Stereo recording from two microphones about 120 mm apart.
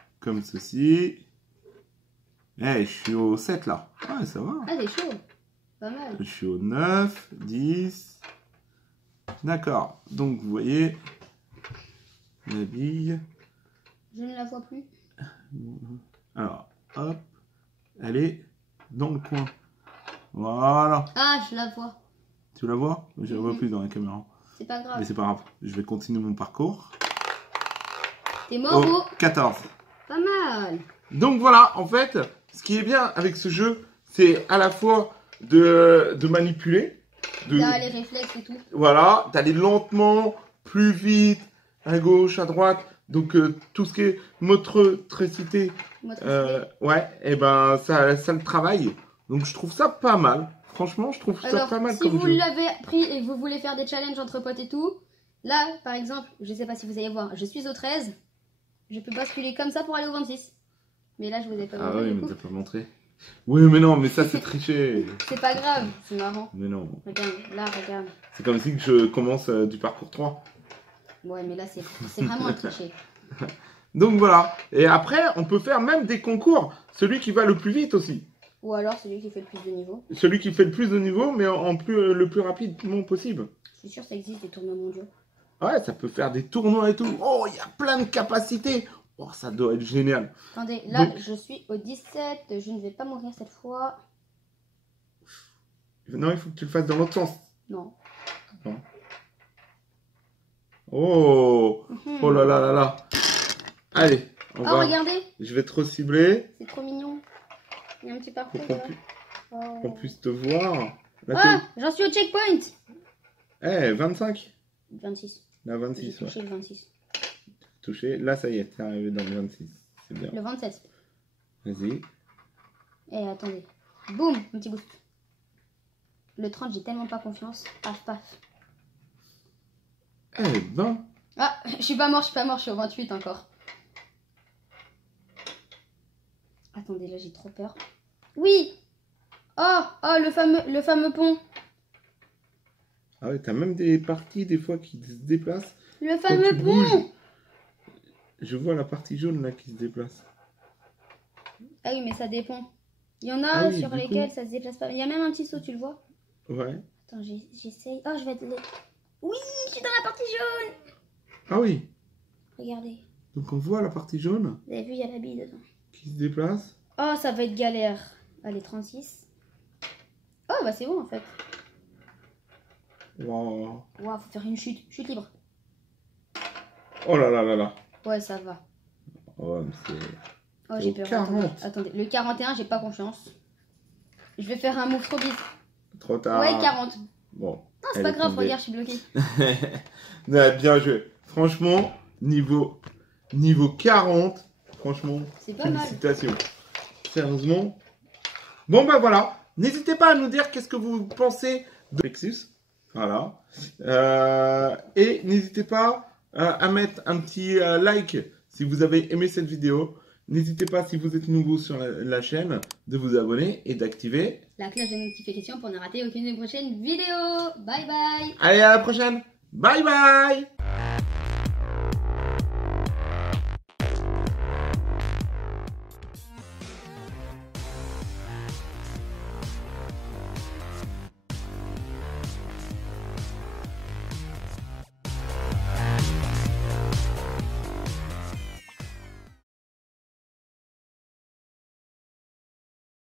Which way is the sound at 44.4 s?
10° right (ahead or behind).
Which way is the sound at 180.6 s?
15° left (ahead or behind).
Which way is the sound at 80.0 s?
10° right (ahead or behind).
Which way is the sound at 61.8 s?
15° right (ahead or behind).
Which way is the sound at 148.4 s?
15° right (ahead or behind).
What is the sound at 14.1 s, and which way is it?
Speech, 20° left (ahead or behind).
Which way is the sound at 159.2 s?
15° left (ahead or behind).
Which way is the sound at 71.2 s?
25° left (ahead or behind).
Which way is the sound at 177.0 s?
10° right (ahead or behind).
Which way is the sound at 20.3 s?
20° right (ahead or behind).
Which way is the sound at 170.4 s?
15° left (ahead or behind).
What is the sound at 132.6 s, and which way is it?
Speech, 25° left (ahead or behind).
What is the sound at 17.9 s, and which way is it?
Speech, 20° right (ahead or behind).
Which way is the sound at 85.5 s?
10° right (ahead or behind).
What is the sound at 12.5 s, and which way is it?
Speech, 15° right (ahead or behind).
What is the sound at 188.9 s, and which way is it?
Speech, 30° right (ahead or behind).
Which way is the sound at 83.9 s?
25° left (ahead or behind).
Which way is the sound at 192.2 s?
Centre (ahead or behind).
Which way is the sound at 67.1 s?
20° left (ahead or behind).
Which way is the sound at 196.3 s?
35° left (ahead or behind).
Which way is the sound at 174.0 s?
15° left (ahead or behind).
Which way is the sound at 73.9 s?
20° right (ahead or behind).